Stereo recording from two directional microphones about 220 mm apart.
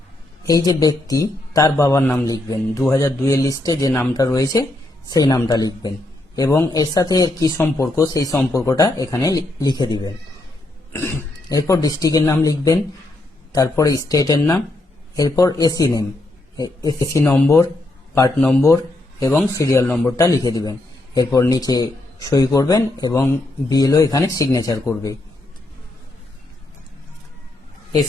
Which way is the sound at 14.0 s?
15° left (ahead or behind).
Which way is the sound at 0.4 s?
15° left (ahead or behind).